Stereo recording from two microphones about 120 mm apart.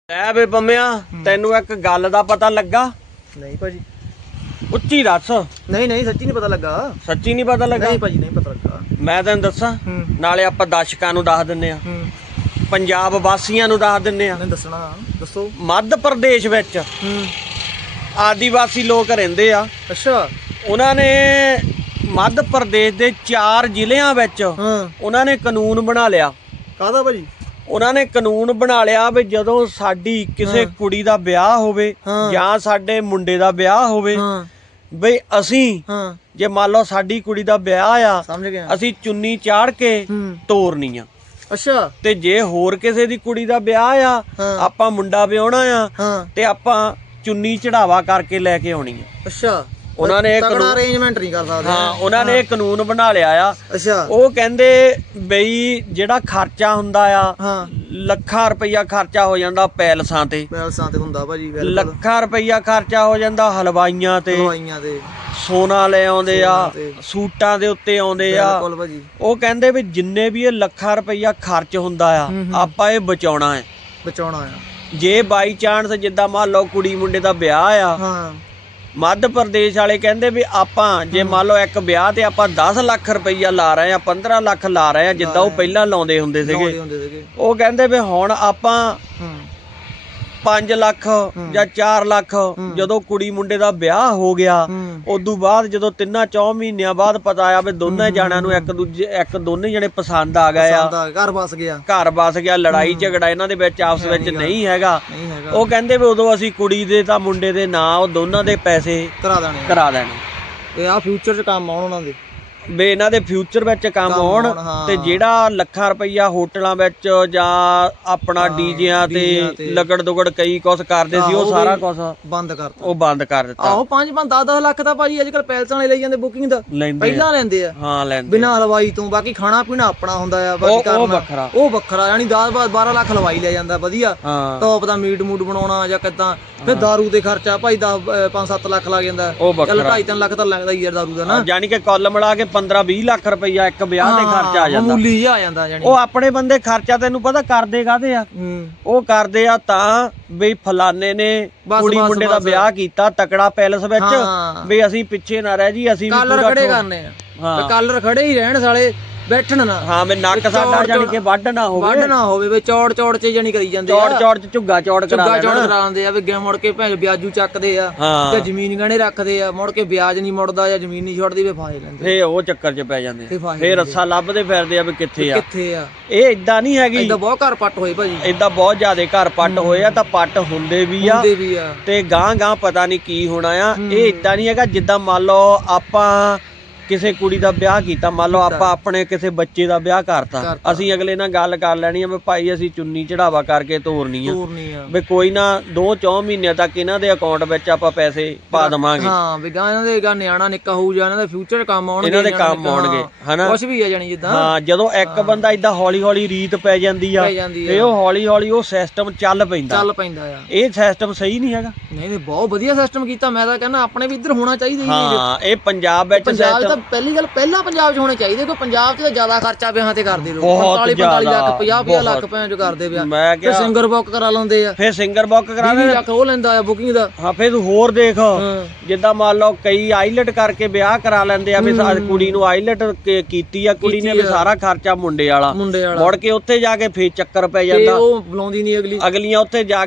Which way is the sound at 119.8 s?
5° right (ahead or behind).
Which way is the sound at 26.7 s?
70° right (ahead or behind).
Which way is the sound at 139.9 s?
45° right (ahead or behind).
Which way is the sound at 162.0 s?
45° right (ahead or behind).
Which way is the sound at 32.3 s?
Centre (ahead or behind).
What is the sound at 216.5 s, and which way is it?
Speech, 35° right (ahead or behind).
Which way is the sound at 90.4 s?
5° right (ahead or behind).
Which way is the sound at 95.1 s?
5° right (ahead or behind).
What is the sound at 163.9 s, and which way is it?
Speech, 10° right (ahead or behind).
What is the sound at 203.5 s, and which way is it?
Speech, 45° right (ahead or behind).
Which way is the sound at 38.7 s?
5° left (ahead or behind).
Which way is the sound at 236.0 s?
Centre (ahead or behind).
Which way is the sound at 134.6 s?
45° right (ahead or behind).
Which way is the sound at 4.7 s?
5° left (ahead or behind).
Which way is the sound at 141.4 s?
Centre (ahead or behind).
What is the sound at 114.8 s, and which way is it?
A man's voice, 5° right (ahead or behind).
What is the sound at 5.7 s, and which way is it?
Speech, 30° right (ahead or behind).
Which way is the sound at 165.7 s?
50° right (ahead or behind).